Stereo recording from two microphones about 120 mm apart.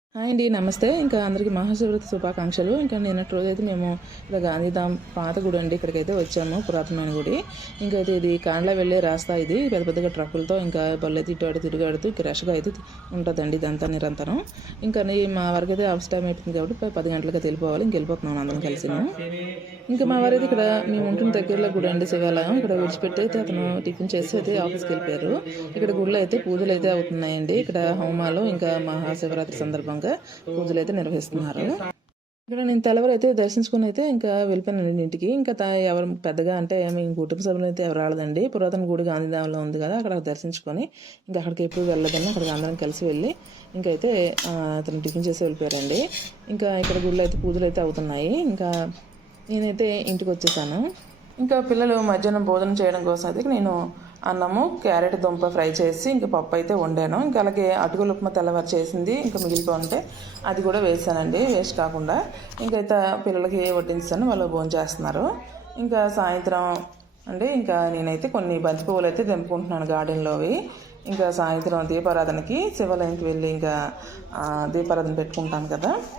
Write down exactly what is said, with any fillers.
Hi అండి, నమస్తే. ఇంకా అందరికీ మహాశివరాత్రి శుభాకాంక్షలు. ఇంకా నిన్నటి రోజైతే మేము ఇక్కడ గాంధీధామ్ పాత గుడి అండి, ఇక్కడికైతే వచ్చాము, పురాతనమైన గుడి. ఇంకైతే ఇది కాండ్లా వెళ్ళే రాస్తా, ఇది పెద్ద పెద్దగా ట్రక్కులతో ఇంకా బళ్ళైతే ఇటు అటు తిరిగాడుతూ ఇంకా రష్గా అయితే ఉంటుందండి ఇదంతా నిరంతరం. ఇంకా మా వరకు అయితే ఆఫీస్ టైం అయిపోయింది కాబట్టి పది గంటలకు వెళ్ళిపోవాలి. ఇంక వెళ్ళిపోతున్నాం అందరం కలిసి. ఇంకా మా వారైతే ఇక్కడ మేము ఉంటున్న దగ్గరలో గుడి అండి, శివాలయం. ఇక్కడ విడిచిపెట్టి అయితే అతను టిఫిన్ చేసి అయితే ఆఫీస్కి వెళ్ళిపోయారు. ఇక్కడ గుడిలో అయితే పూజలు అయితే అవుతున్నాయండి. ఇక్కడ హోమాలు ఇంకా మహాశివరాత్రి సందర్భంగా పూజలు అయితే నిర్వహిస్తున్నారు. ఇక్కడ నేను తెల్లవారు అయితే దర్శించుకుని అయితే ఇంకా వెళ్ళిపోయానండి ఇంటికి. ఇంకా ఎవరు పెద్దగా అంటే మీ కుటుంబ సభ్యులు అయితే ఎవరు రాలేదండి. పురాతన గుడి గాంధీధామంలో ఉంది కదా, అక్కడ దర్శించుకొని ఇంకా అక్కడికి ఎప్పుడు వెళ్ళదని అక్కడికి అందరం కలిసి వెళ్ళి ఇంకైతే అతను టిఫిన్ చేసి వెళ్ళిపోయారండి. ఇంకా ఇక్కడ గుడిలో అయితే పూజలు అయితే అవుతున్నాయి. ఇంకా నేనైతే ఇంటికి వచ్చేసాను. ఇంకా పిల్లలు మధ్యాహ్నం భోజనం చేయడం కోసం అయితే నేను అన్నము క్యారెట్ దుంప ఫ్రై చేసి ఇంకా పప్పు అయితే వండాను. ఇంకా అలాగే అటుకుల ఉప్మా తెల్లవారు చేసింది ఇంకా మిగిలిపోతే అది కూడా వేసానండి, వేస్ట్ కాకుండా. ఇంకైతే పిల్లలకి వడ్డించాను, వాళ్ళు భోజనం చేస్తున్నారు. ఇంకా సాయంత్రం అండి ఇంకా నేనైతే కొన్ని బంతి పువ్వులు అయితే తెంపుకుంటున్నాను గార్డెన్లోవి. ఇంకా సాయంత్రం దీపారాధనకి శివాలయంకి వెళ్ళి ఇంకా దీపారాధన పెట్టుకుంటాను కదా.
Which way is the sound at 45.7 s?
55° right (ahead or behind).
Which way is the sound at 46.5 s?
35° right (ahead or behind).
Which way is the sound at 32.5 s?
35° right (ahead or behind).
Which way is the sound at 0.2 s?
35° right (ahead or behind).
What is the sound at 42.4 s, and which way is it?
Speech, 50° right (ahead or behind).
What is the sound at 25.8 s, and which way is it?
A man's voice, 30° right (ahead or behind).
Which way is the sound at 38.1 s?
35° right (ahead or behind).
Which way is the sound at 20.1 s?
25° right (ahead or behind).